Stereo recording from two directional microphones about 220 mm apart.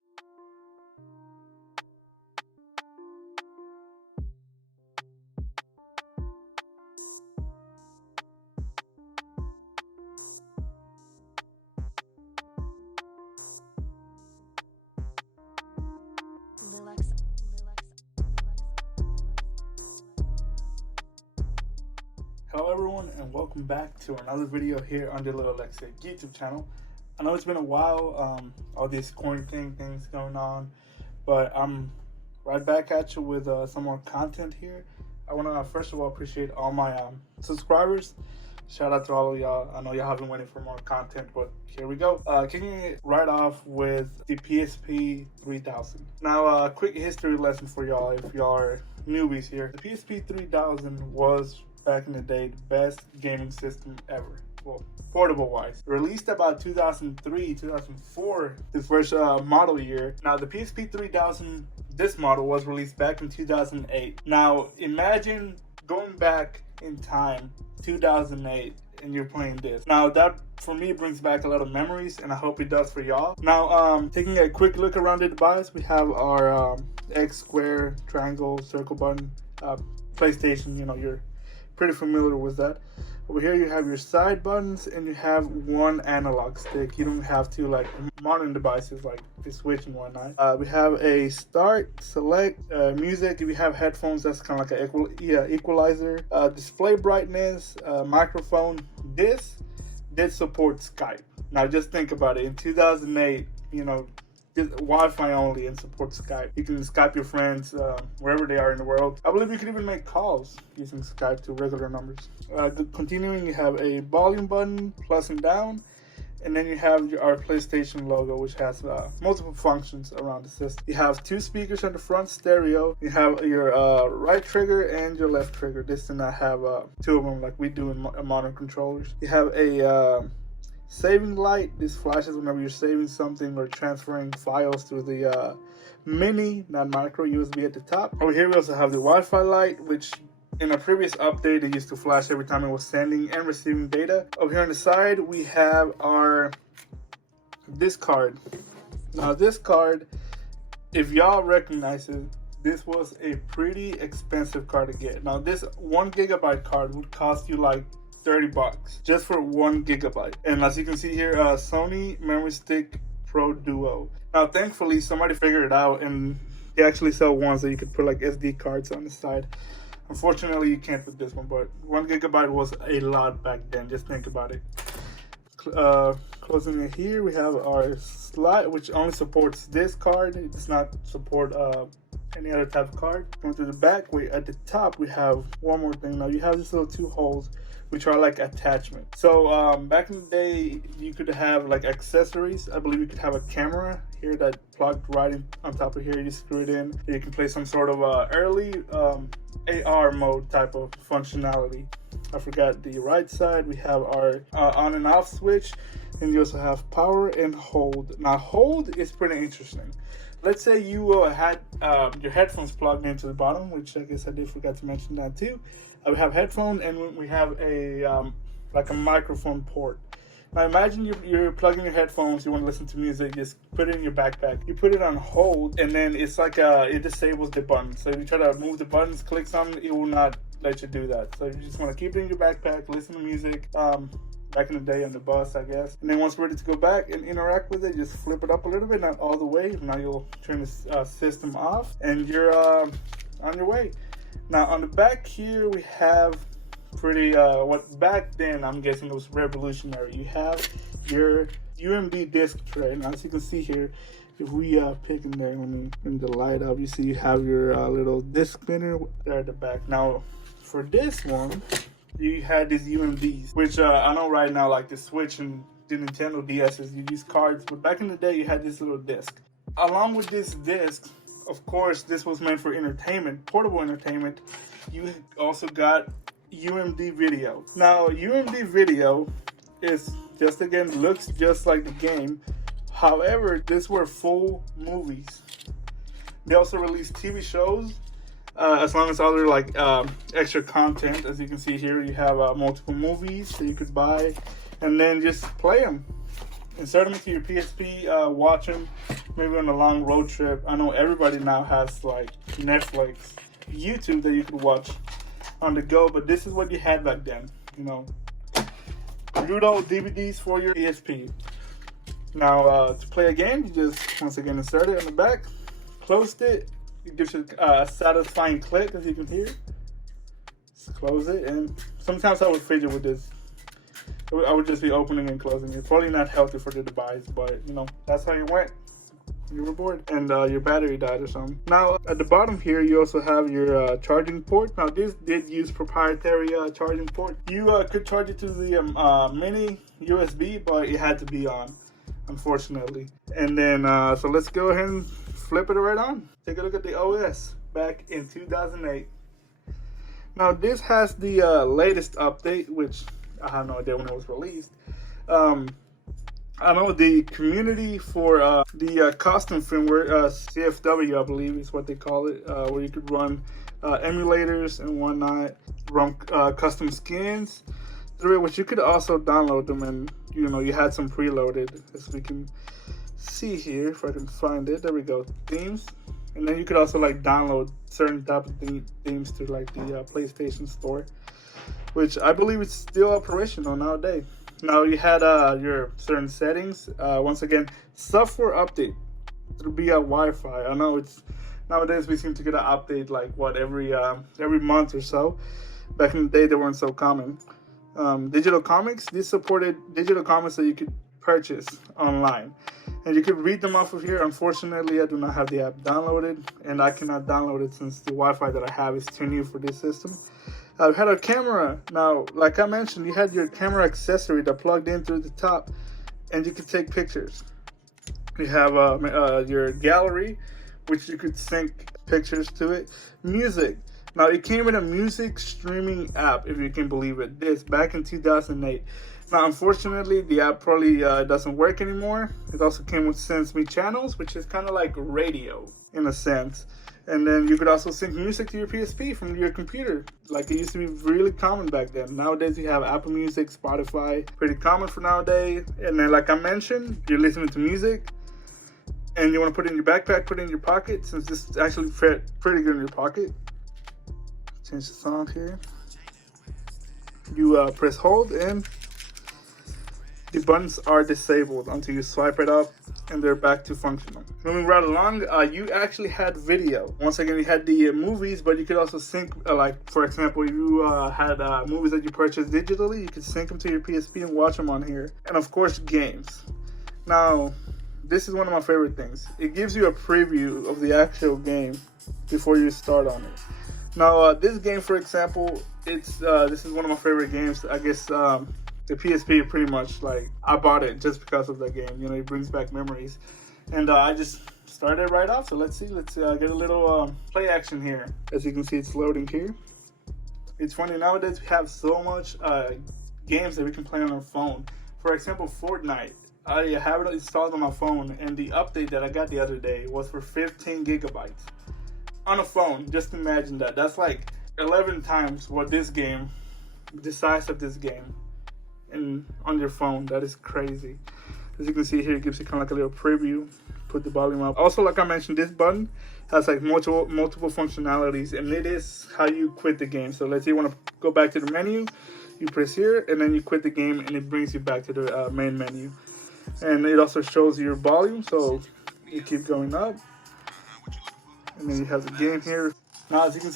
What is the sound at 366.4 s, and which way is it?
Speech, 15° right (ahead or behind).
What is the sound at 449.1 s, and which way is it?
Speech, 5° right (ahead or behind).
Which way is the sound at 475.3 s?
Centre (ahead or behind).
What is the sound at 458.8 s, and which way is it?
Camera, 5° right (ahead or behind).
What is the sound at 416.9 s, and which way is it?
Speech, 15° right (ahead or behind).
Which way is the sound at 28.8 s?
30° right (ahead or behind).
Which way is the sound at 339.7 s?
Centre (ahead or behind).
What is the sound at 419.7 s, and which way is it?
Speech, 10° right (ahead or behind).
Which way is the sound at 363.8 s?
10° right (ahead or behind).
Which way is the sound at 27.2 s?
25° right (ahead or behind).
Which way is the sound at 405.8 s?
Centre (ahead or behind).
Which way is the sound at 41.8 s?
Centre (ahead or behind).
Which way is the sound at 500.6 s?
20° right (ahead or behind).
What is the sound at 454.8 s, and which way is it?
Speech, 20° right (ahead or behind).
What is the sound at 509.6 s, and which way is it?
Speech, 10° right (ahead or behind).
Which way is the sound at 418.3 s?
15° right (ahead or behind).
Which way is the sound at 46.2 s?
15° right (ahead or behind).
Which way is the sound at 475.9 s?
15° right (ahead or behind).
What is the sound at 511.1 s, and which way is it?
Music, centre (ahead or behind).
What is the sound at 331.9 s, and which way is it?
Speech, 10° right (ahead or behind).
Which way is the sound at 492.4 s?
10° right (ahead or behind).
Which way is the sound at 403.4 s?
15° right (ahead or behind).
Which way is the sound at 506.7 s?
20° right (ahead or behind).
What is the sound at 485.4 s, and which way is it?
Speech, centre (ahead or behind).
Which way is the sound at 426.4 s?
15° right (ahead or behind).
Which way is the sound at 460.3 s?
10° right (ahead or behind).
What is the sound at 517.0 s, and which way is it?
Speech, 10° right (ahead or behind).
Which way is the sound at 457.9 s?
5° left (ahead or behind).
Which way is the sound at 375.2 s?
Centre (ahead or behind).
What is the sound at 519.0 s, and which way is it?
Speech, 5° right (ahead or behind).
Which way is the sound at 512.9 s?
20° right (ahead or behind).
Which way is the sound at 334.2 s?
Centre (ahead or behind).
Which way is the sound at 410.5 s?
15° right (ahead or behind).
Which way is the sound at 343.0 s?
5° left (ahead or behind).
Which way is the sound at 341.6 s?
5° left (ahead or behind).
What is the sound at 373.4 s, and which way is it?
Speech, 15° right (ahead or behind).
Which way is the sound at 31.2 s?
30° right (ahead or behind).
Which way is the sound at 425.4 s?
15° right (ahead or behind).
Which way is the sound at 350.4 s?
10° right (ahead or behind).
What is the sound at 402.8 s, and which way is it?
Music, 15° right (ahead or behind).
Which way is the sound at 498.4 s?
10° right (ahead or behind).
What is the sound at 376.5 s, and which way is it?
Speech, 15° right (ahead or behind).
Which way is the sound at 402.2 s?
Centre (ahead or behind).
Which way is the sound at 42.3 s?
20° right (ahead or behind).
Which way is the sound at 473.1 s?
15° right (ahead or behind).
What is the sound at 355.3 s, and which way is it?
Speech, 15° right (ahead or behind).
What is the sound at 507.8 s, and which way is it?
A man's voice, centre (ahead or behind).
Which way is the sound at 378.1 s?
10° right (ahead or behind).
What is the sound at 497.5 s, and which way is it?
Speech, 20° right (ahead or behind).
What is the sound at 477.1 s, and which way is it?
Speech, 10° right (ahead or behind).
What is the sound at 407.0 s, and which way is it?
Speech, 15° right (ahead or behind).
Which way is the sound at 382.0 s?
15° right (ahead or behind).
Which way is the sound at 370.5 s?
15° right (ahead or behind).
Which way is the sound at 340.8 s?
20° right (ahead or behind).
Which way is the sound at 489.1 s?
15° right (ahead or behind).